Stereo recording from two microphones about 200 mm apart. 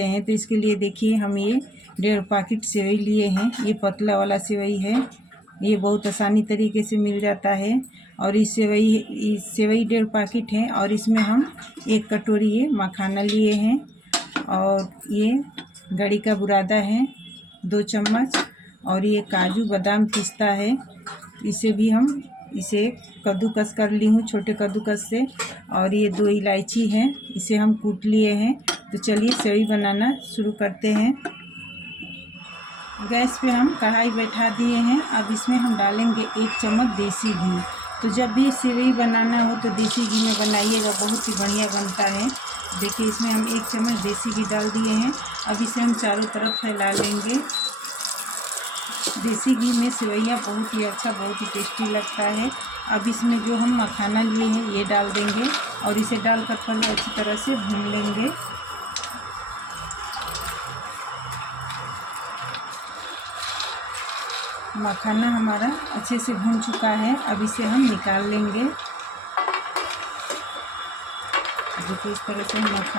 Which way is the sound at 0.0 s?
25° left (ahead or behind).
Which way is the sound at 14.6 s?
35° left (ahead or behind).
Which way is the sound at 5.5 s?
60° left (ahead or behind).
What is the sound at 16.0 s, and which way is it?
Speech, 30° left (ahead or behind).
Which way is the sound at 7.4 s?
30° left (ahead or behind).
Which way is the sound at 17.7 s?
30° left (ahead or behind).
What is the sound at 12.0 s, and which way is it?
Speech, 30° left (ahead or behind).